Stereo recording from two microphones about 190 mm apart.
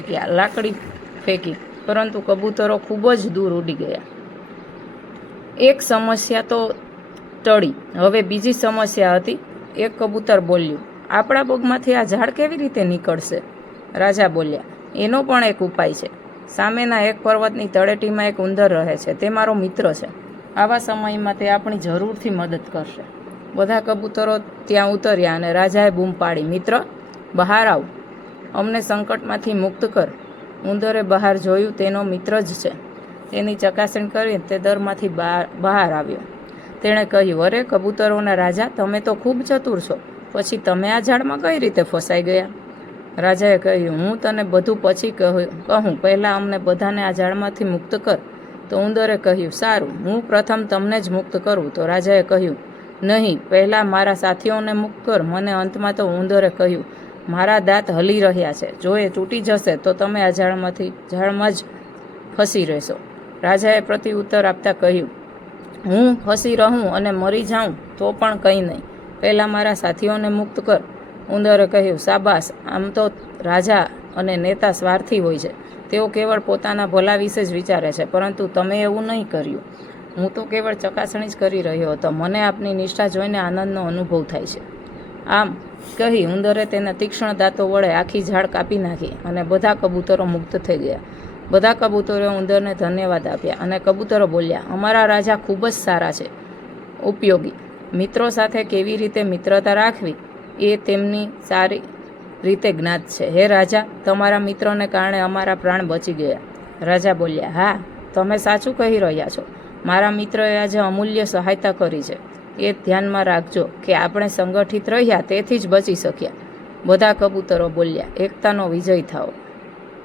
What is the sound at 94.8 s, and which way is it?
Speech, 5° right (ahead or behind).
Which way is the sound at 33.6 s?
10° right (ahead or behind).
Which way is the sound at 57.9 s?
15° left (ahead or behind).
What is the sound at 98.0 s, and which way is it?
Speech, 10° right (ahead or behind).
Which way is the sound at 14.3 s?
15° left (ahead or behind).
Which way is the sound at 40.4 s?
10° right (ahead or behind).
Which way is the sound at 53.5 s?
5° right (ahead or behind).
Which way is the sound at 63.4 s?
5° right (ahead or behind).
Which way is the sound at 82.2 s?
10° right (ahead or behind).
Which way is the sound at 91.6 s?
5° right (ahead or behind).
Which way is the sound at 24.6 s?
5° right (ahead or behind).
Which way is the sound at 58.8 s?
10° right (ahead or behind).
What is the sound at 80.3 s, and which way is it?
Speech, 10° right (ahead or behind).